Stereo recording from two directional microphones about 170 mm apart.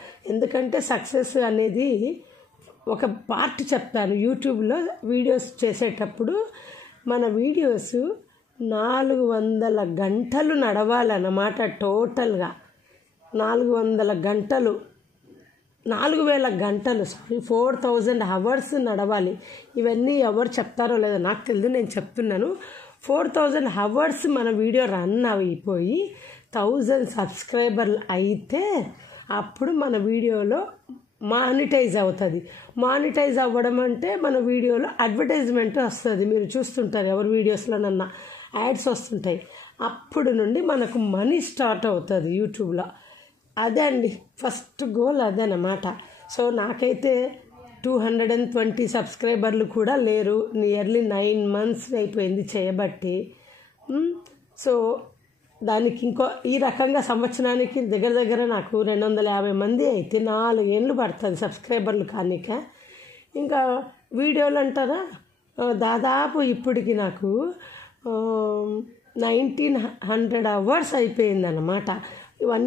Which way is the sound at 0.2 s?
20° left (ahead or behind).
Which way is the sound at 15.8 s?
15° left (ahead or behind).